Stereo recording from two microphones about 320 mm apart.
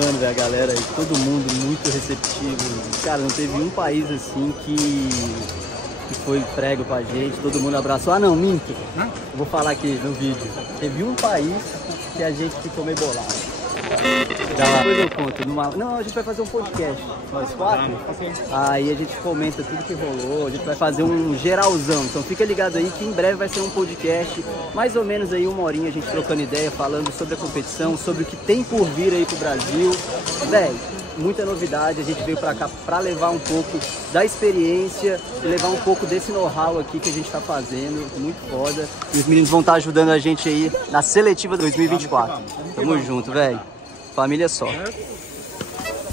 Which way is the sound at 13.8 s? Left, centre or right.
Centre.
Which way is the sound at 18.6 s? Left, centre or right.
Centre.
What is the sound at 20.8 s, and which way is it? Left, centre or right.
Speech, centre.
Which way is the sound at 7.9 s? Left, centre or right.
Centre.